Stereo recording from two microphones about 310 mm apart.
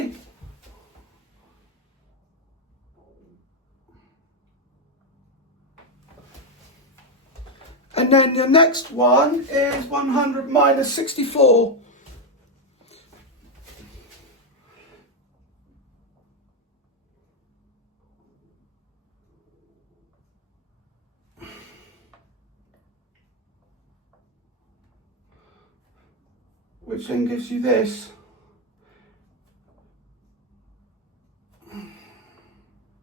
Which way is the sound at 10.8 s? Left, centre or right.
Centre.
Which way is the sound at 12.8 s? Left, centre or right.
Centre.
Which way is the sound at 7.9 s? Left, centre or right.
Centre.